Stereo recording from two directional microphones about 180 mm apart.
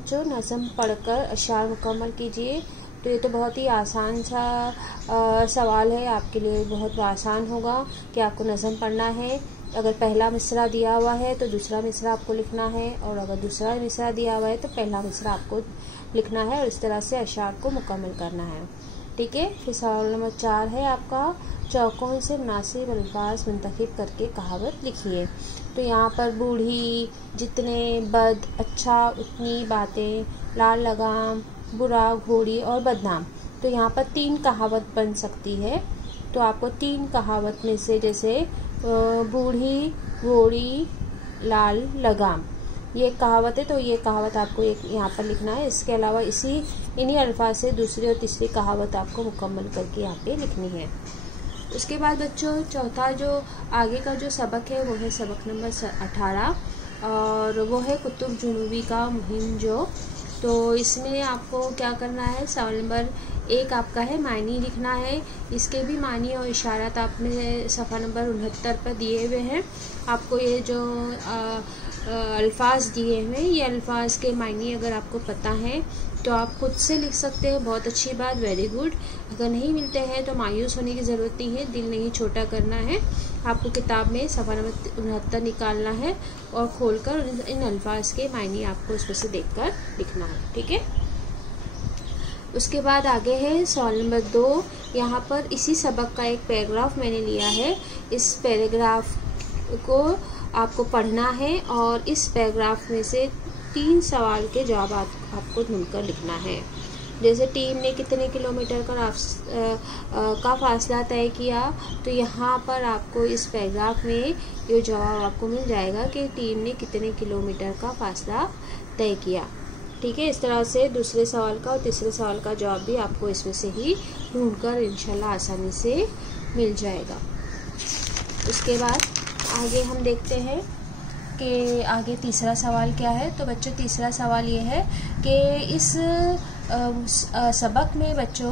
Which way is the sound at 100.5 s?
5° left (ahead or behind).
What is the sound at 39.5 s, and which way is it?
A woman's voice, 15° left (ahead or behind).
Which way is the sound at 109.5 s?
5° left (ahead or behind).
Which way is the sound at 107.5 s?
5° left (ahead or behind).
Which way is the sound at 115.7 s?
Centre (ahead or behind).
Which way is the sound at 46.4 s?
15° left (ahead or behind).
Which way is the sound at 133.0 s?
5° left (ahead or behind).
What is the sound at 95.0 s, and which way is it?
A woman's voice, 5° left (ahead or behind).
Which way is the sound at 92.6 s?
5° left (ahead or behind).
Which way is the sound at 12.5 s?
15° left (ahead or behind).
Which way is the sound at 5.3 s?
15° left (ahead or behind).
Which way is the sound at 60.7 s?
5° left (ahead or behind).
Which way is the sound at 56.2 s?
10° left (ahead or behind).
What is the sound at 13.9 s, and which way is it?
A woman's voice, 15° left (ahead or behind).